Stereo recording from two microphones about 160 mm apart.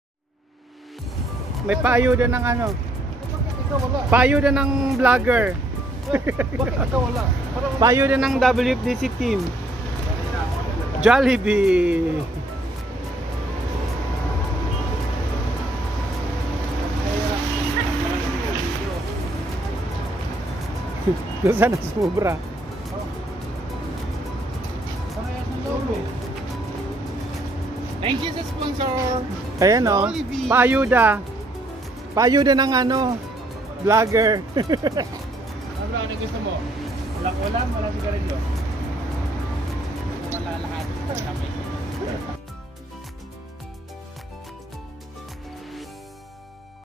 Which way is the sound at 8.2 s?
Centre (ahead or behind).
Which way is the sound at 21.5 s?
10° right (ahead or behind).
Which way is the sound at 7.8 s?
15° right (ahead or behind).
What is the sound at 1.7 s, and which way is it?
Speech, 10° right (ahead or behind).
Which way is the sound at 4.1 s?
10° right (ahead or behind).